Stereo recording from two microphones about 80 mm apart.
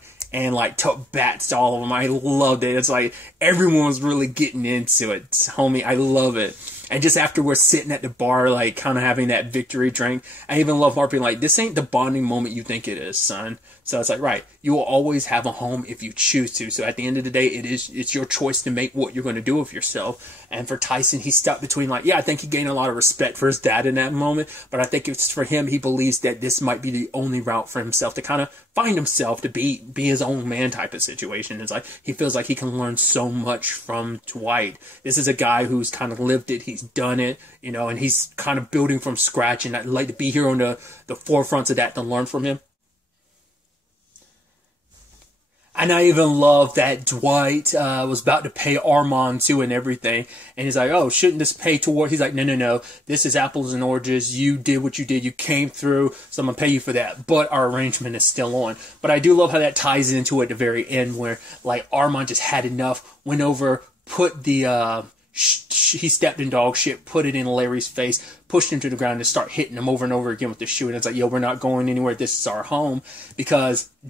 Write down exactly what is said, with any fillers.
and like took bats to all of them. I loved it. It's like everyone was really getting into it, homie. I love it. And just after we're sitting at the bar, like kind of having that victory drink, I even love Mark being like, this ain't the bonding moment you think it is, son. So it's like, right, you will always have a home if you choose to. So at the end of the day, it is it's your choice to make what you're going to do with yourself. And for Tyson, he's stuck between like, yeah, I think he gained a lot of respect for his dad in that moment. But I think it's for him, he believes that this might be the only route for himself to kind of find himself, to be, be his own man type of situation. It's like, he feels like he can learn so much from Dwight. This is a guy who's kind of lived it. He's done it, you know, and he's kind of building from scratch. And I'd like to be here on the, the forefronts of that to learn from him. And I even love that Dwight uh, was about to pay Armand too and everything. And he's like, oh, shouldn't this pay toward? He's like, no, no, no. This is apples and oranges. You did what you did. You came through. So I'm going to pay you for that. But our arrangement is still on. But I do love how that ties into it at the very end where like Armand just had enough, went over, put the... Uh, he stepped in dog shit, put it in Larry's face, pushed him to the ground and start hitting him over and over again with the shoe. And it's like, yo, we're not going anywhere. This is our home. Because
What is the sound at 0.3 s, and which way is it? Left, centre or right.
Speech, right.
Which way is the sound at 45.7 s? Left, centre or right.
Right.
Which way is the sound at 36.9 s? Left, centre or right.
Centre.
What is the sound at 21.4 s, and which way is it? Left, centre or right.
Speech, right.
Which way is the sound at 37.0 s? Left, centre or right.
Right.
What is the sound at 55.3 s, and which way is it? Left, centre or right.
Speech, right.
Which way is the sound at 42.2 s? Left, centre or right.
Centre.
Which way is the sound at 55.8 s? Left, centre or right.
Centre.